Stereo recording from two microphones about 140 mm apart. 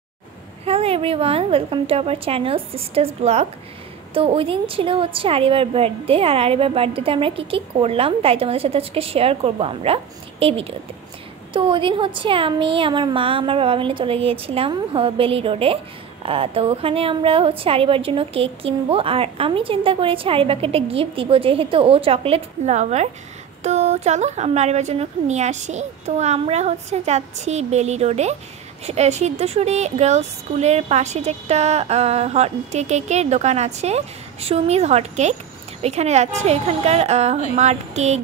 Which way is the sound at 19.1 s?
45° right (ahead or behind).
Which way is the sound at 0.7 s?
45° right (ahead or behind).